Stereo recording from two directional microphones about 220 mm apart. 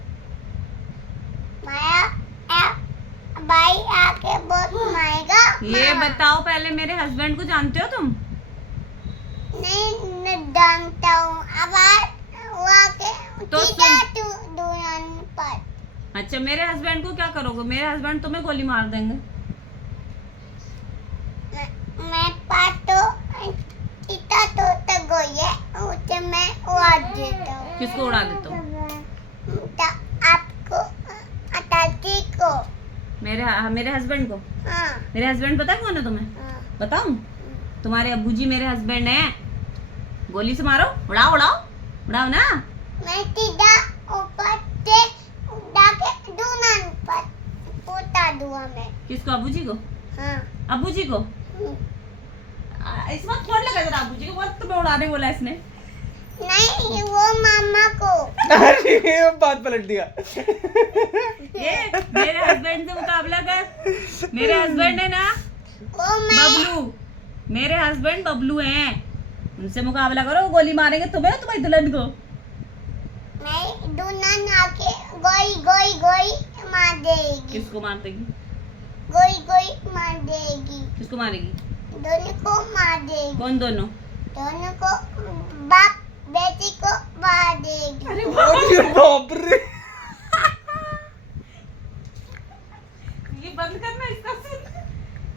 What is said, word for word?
भाई आके बहुत मारेगा। ये बताओ पहले, मेरे हस्बैंड को जानते हो तुम? नहीं, नहीं जानता हूँ। अब वो आके तो पर। अच्छा, मेरे हस्बैंड को क्या करोगे? मेरे हस्बैंड तुम्हें गोली मार देंगे। मैं, मैं पातो इतना तो तक गई है, उसे मैं उड़ा देता हूँ। किसको उड़ा देता हूँ? आपको, अटाची को। मेरे मेरे हस्बैंड को? हाँ। मेरे हस्बैंड पता कौन है तुम्हें? हाँ। बताऊं? तुम्हारे अब्बू जी मेरे हस्बैंड हैं। गोली से मारो, उड़ाओ उड़ाओ उड़ाओ ना। मैं सीधा ऊपर से उड़ा के दूना पर उतार दूंगा मैं। किसको? अब्बू जी को? हाँ। अब्बू जी को? इस वक्त फोन लगा जरा अब्बू जी को, बहुत तुम्हें उड़ाने बोला इसने। नहीं, वो मामा को। अरे बात पलट दिया। ये मेरे हस्बैंड से मुकाबला कर। मेरे हस्बैंड है ना बबलू, मेरे हस्बैंड बबलू हैं, उनसे मुकाबला करो। वो गोली मारेंगे तुम्हें, तुम्हारी दुल्हन को। नहीं, दुल्हन आके गोई गोई गोई मार देगी। किसको मार देगी? गोई गोई मार देगी। किसको मारेगी? दोनों को मार देगी। कौन दोनों? दोनों को, बाप बेटी को मार देगी। अरे बाप रे। ये बंद करना इसका सीन।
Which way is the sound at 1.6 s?
15° left (ahead or behind).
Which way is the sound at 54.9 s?
10° right (ahead or behind).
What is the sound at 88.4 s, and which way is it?
Speech, 10° left (ahead or behind).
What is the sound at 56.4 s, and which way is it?
Speech, 15° left (ahead or behind).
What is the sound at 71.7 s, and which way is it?
A woman's voice, 5° right (ahead or behind).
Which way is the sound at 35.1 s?
10° right (ahead or behind).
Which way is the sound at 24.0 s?
10° left (ahead or behind).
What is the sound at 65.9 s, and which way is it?
Speech, 20° left (ahead or behind).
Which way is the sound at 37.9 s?
15° right (ahead or behind).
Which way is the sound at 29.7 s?
10° left (ahead or behind).